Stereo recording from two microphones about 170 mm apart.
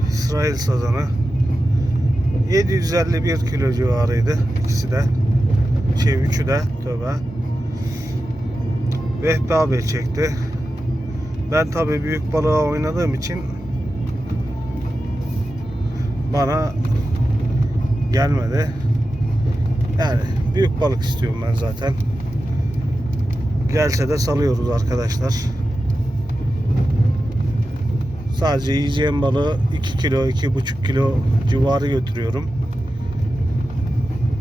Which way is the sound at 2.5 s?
20° right (ahead or behind).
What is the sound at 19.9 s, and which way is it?
Speech, 25° right (ahead or behind).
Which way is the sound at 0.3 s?
20° right (ahead or behind).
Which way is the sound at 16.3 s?
20° right (ahead or behind).